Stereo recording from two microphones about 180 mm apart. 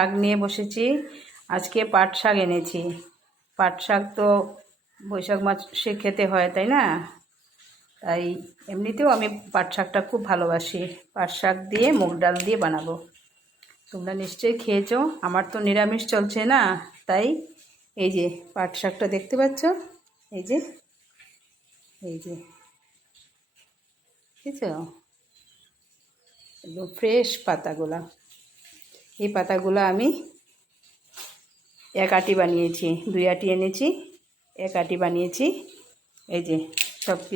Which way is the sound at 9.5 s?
Centre (ahead or behind).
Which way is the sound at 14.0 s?
Centre (ahead or behind).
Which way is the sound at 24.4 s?
Centre (ahead or behind).